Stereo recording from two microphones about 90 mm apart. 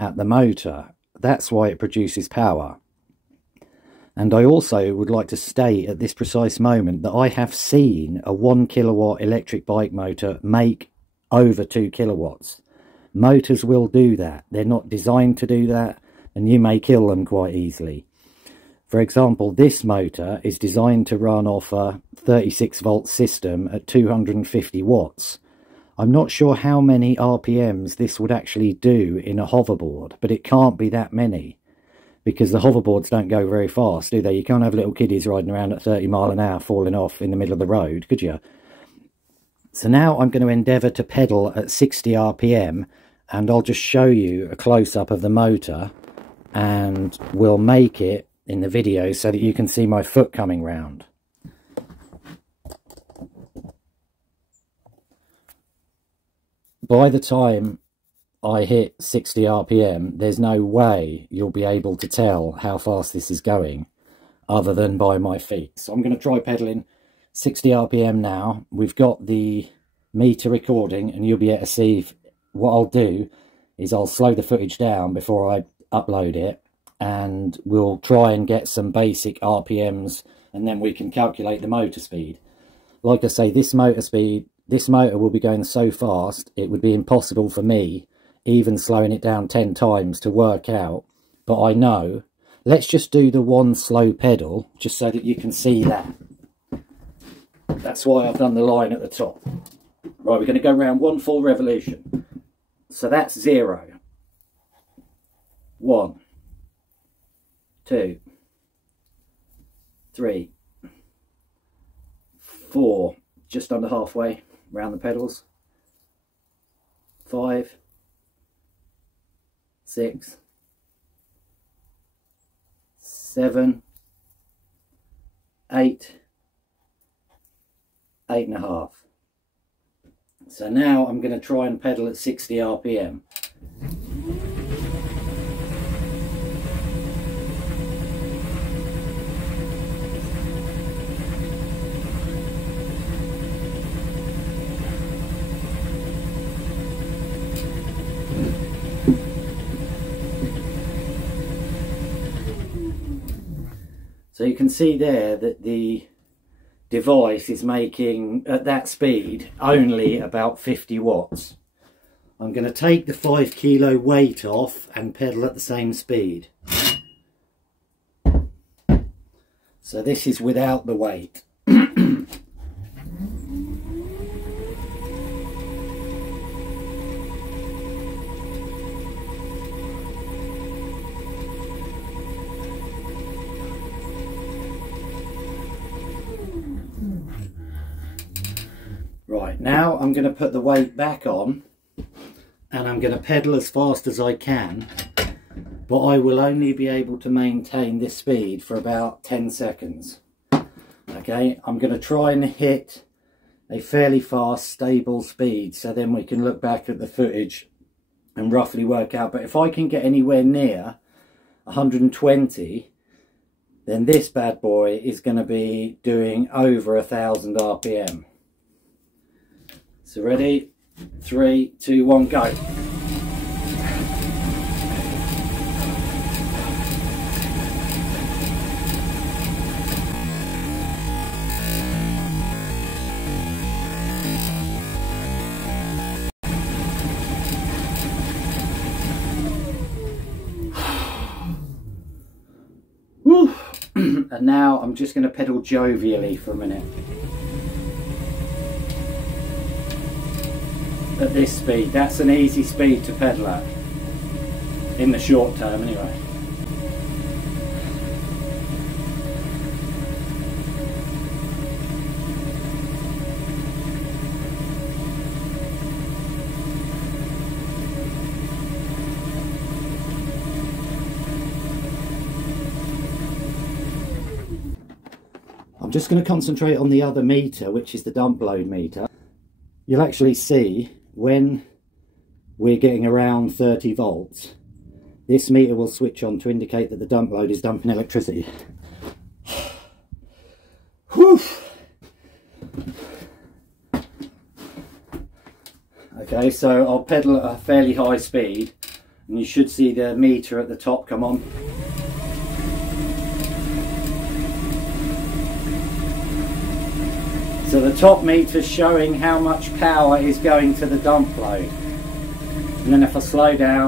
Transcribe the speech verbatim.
at the motor. That's why it produces power. And I also would like to state at this precise moment that I have seen a one kilowatt electric bike motor make over two kilowatts. Motors will do that. They're not designed to do that, and you may kill them quite easily. For example, this motor is designed to run off a thirty-six volt system at two hundred fifty watts. I'm not sure how many R P Ms this would actually do in a hoverboard, but it can't be that many, because the hoverboards don't go very fast, do they? You can't have little kiddies riding around at thirty mile an hour falling off in the middle of the road, could you? So now I'm going to endeavour to pedal at sixty R P M, and I'll just show you a close-up of the motor, and we'll make it in the video so that you can see my foot coming round. By the time I hit sixty R P M, there's no way you'll be able to tell how fast this is going other than by my feet. So I'm going to try pedaling sixty R P M now. We've got the meter recording, and you'll be able to see if, what I'll do is I'll slow the footage down before I upload it, and we'll try and get some basic R P Ms, and then we can calculate the motor speed. Like I say, this motor speed, this motor will be going so fast, it would be impossible for me, even slowing it down ten times, to work out. But I know, let's just do the one slow pedal, just so that you can see that. That's why I've done the line at the top. Right, we're going to go around one full revolution. So that's zero. One. Two. Three. Four. Just under halfway around the pedals. Five. Six. Seven. Eight. Eight and a half. So now I'm going to try and pedal at sixty R P M. So you can see there that the device is making, at that speed, only about fifty watts. I'm going to take the five kilo weight off and pedal at the same speed. So this is without the weight. Right, now I'm going to put the weight back on and I'm going to pedal as fast as I can, but I will only be able to maintain this speed for about ten seconds. Okay, I'm going to try and hit a fairly fast, stable speed, so then we can look back at the footage and roughly work out. But if I can get anywhere near one hundred twenty, then this bad boy is going to be doing over a thousand R P M. So ready? Three, two, one, go. And now I'm just going to pedal jovially for a minute. At this speed, that's an easy speed to pedal at, in the short term anyway. I'm just going to concentrate on the other meter, which is the dump load meter. You'll actually see when we're getting around thirty volts, this meter will switch on to indicate that the dump load is dumping electricity. Whew. Okay, so I'll pedal at a fairly high speed and you should see the meter at the top come on. So the top meter's showing how much power is going to the dump load. And then if I slow down,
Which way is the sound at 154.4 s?
15° right (ahead or behind).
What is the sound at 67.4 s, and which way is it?
Speech, 90° right.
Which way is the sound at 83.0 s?
65° right (ahead or behind).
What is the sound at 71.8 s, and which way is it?
Speech, 90° right.